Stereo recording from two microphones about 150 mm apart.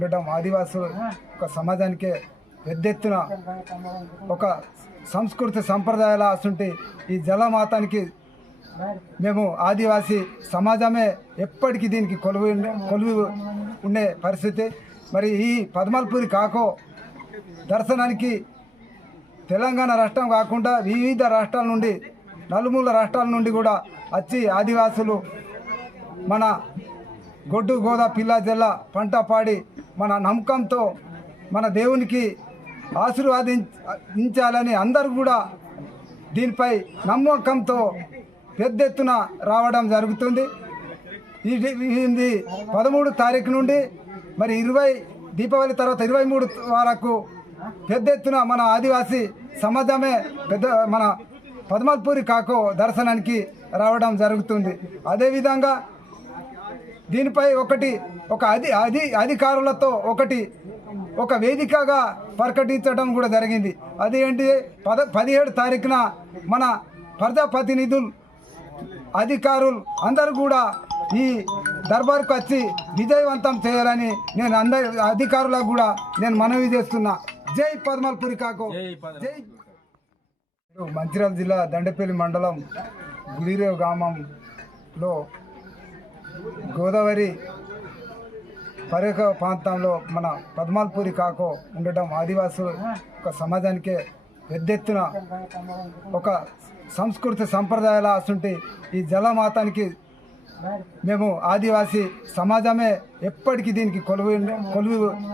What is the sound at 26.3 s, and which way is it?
A man's voice, centre (ahead or behind).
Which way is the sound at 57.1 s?
Centre (ahead or behind).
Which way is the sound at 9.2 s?
5° right (ahead or behind).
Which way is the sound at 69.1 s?
Centre (ahead or behind).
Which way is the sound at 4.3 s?
5° right (ahead or behind).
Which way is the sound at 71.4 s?
55° right (ahead or behind).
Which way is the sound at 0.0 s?
Centre (ahead or behind).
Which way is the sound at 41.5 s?
Centre (ahead or behind).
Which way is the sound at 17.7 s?
Centre (ahead or behind).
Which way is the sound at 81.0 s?
Centre (ahead or behind).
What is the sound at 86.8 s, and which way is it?
Speech, centre (ahead or behind).